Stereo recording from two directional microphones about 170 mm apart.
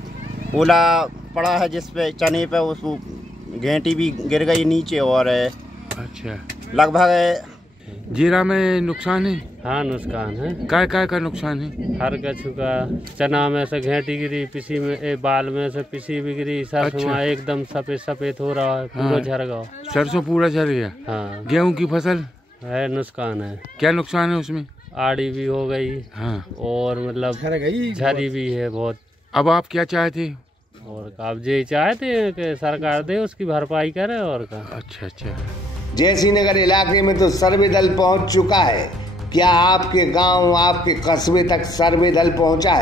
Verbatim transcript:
ओला पड़ा है जिस पे चने पे उस घेंटी भी गिर गई नीचे और अच्छा लगभग जीरा में नुकसान है। हाँ नुकसान है। काय काय का नुकसान है? हर कछु का, चना में से घेंटी गिरी, पिसी में ए, बाल में से पिसी भी गिरी, सरसों अच्छा। एकदम सफेद सफेद हो रहा है, पूरा झड़ गया। सरसों पूरा झड़ गया। हाँ। गेहूँ की फसल है नुकसान है। क्या नुकसान है उसमें? आड़ी भी हो गई। हाँ। और मतलब झड़ी भी है बहुत। अब आप क्या चाहते? और आप यही चाहते हैं कि सरकार दे उसकी भरपाई करे और का। अच्छा अच्छा। जयसिंह नगर इलाके में तो सर्वे दल पहुंच चुका है। क्या आपके गांव, आपके कस्बे तक सर्वे दल पहुंचा है?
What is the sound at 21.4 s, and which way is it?
Speech, 5° right (ahead or behind).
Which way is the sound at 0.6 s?
Centre (ahead or behind).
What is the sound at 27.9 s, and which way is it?
Speech, 5° right (ahead or behind).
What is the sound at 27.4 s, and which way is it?
Speech, 90° right.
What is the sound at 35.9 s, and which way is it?
A man's voice, 25° left (ahead or behind).